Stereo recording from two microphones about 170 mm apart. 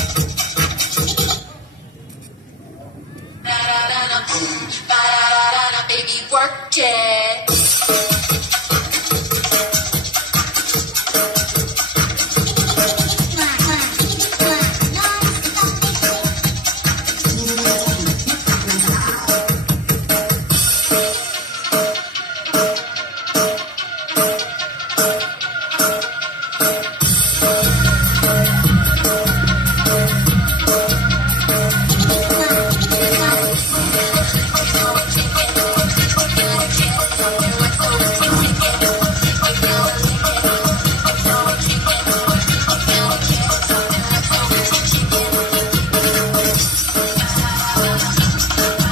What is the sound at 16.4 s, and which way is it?
Music, 25° left (ahead or behind).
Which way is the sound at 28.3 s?
25° right (ahead or behind).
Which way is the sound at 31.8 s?
25° left (ahead or behind).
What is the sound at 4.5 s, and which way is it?
Music, 25° left (ahead or behind).